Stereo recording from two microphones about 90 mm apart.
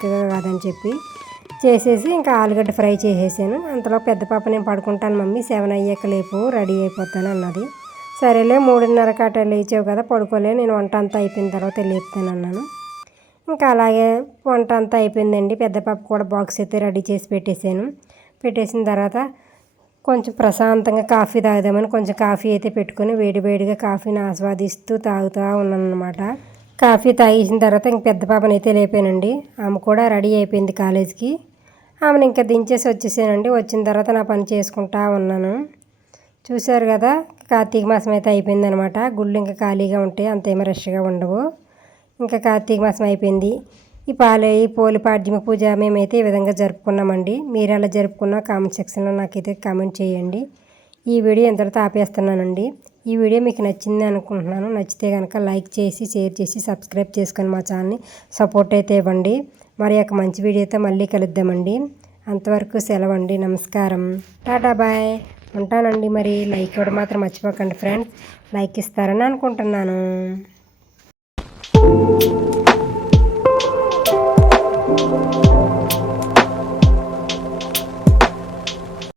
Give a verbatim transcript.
చక్కగా కాదని చెప్పి చేసేసి ఇంకా ఆలుగడ్డ ఫ్రై చేసేసాను. అంతలో పెద్ద పాప నేను పడుకుంటాను మమ్మీ, సెవెన్ అయ్యాక లేపు రెడీ అయిపోతాను అన్నది. సరేలే మూడున్నర కాట లేచావు కదా పడుకోలే, నేను వంట అంతా అయిపోయిన తర్వాత లేపుతాను అన్నాను. ఇంకా అలాగే వంట అంతా అయిపోయిందండి. పెద్ద పాప కూడా బాక్స్ అయితే రెడీ చేసి పెట్టేశాను. పెట్టేసిన తర్వాత కొంచెం ప్రశాంతంగా కాఫీ తాగుదామని కొంచెం కాఫీ అయితే పెట్టుకొని వేడివేడిగా కాఫీని ఆస్వాదిస్తూ తాగుతూ ఉన్నాను అనమాట. కాఫీ తాగేసిన తర్వాత ఇంక పెద్ద పాపని అయితే లేపానండి. ఆమె కూడా రెడీ అయిపోయింది కాలేజీకి. ఆమెను ఇంకా దించేసి వచ్చేసానండి. వచ్చిన తర్వాత నా పని చేసుకుంటా ఉన్నాను. చూశారు కదా కార్తీక మాసం అయితే అయిపోయిందనమాట. గుళ్ళు ఇంకా ఖాళీగా ఉంటాయి, అంతేమో రష్గా ఉండవు. ఇంకా కార్తీక మాసం అయిపోయింది. ఈ పాలే ఈ పోలి పాడ్యమి పూజ మేమైతే ఈ విధంగా జరుపుకున్నామండి. మీరు ఎలా జరుపుకున్నా కామెంట్ సెక్షన్లో నాకైతే కామెంట్ చేయండి. ఈ వీడియో ఎంతటితో ఆపేస్తున్నానండి. ఈ వీడియో మీకు నచ్చింది అనుకుంటున్నాను. నచ్చితే కనుక లైక్ చేసి షేర్ చేసి సబ్స్క్రైబ్ చేసుకొని మా ఛానల్ని సపోర్ట్ అయితే ఇవ్వండి. మరి ఒక మంచి వీడియోతో మళ్ళీ కలుద్దామండి. అంతవరకు సెలవు అండి. నమస్కారం, టాటా బాయ్, ఉంటానండి. మరి లైక్ ఇవ్వడం మాత్రం మర్చిపోకండి ఫ్రెండ్స్. లైక్ ఇస్తారని అనుకుంటున్నాను.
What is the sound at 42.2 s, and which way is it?
A woman's voice, 55° right (ahead or behind).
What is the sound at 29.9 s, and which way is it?
A woman's voice, 45° right (ahead or behind).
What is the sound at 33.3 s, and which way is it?
A woman's voice, 35° right (ahead or behind).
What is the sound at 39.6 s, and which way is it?
A woman's voice, 50° right (ahead or behind).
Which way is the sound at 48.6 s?
45° right (ahead or behind).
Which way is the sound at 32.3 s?
50° right (ahead or behind).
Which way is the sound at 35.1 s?
20° right (ahead or behind).